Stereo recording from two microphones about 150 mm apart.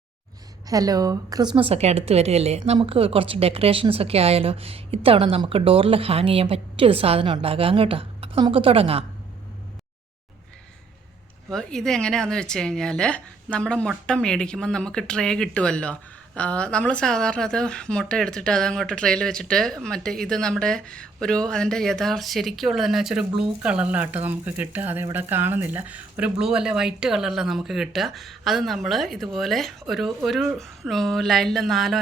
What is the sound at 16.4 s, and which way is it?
Speech, 5° left (ahead or behind).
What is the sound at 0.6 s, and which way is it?
Speech, 25° right (ahead or behind).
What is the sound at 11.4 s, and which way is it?
Speech, 5° left (ahead or behind).